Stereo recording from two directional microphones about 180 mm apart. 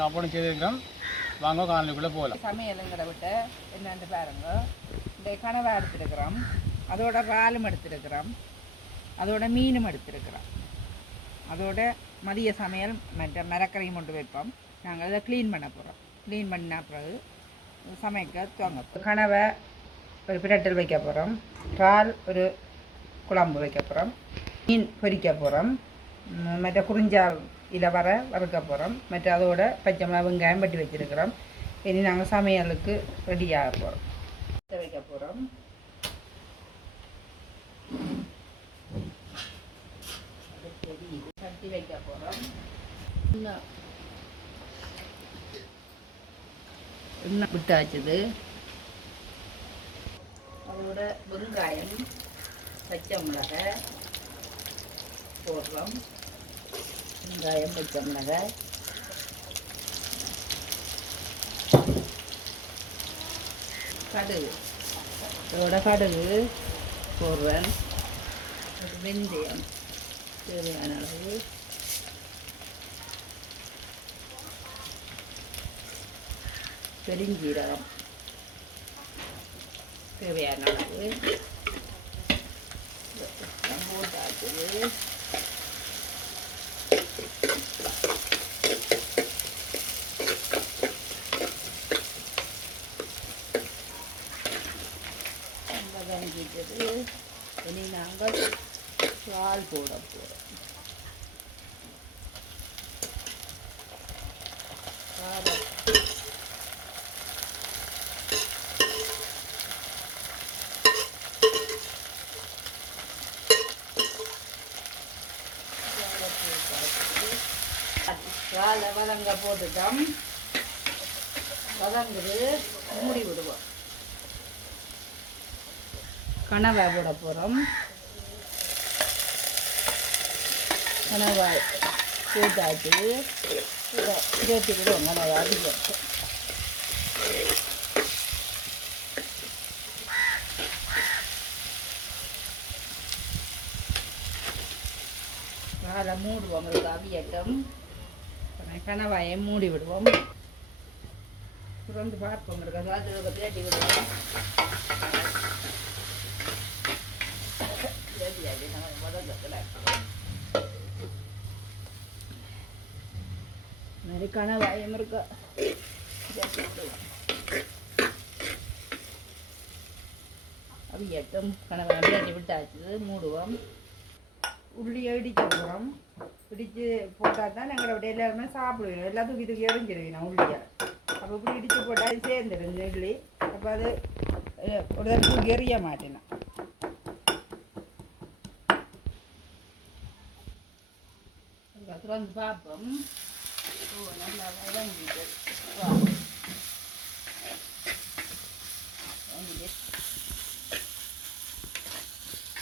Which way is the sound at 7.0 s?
55° left (ahead or behind).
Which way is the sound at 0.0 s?
5° right (ahead or behind).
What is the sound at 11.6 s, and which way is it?
Speech, 50° left (ahead or behind).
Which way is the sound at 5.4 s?
25° left (ahead or behind).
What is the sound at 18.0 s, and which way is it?
Speech, 55° left (ahead or behind).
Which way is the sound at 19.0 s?
5° left (ahead or behind).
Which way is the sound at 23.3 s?
Centre (ahead or behind).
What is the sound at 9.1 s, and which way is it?
Speech, 45° left (ahead or behind).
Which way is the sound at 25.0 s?
15° left (ahead or behind).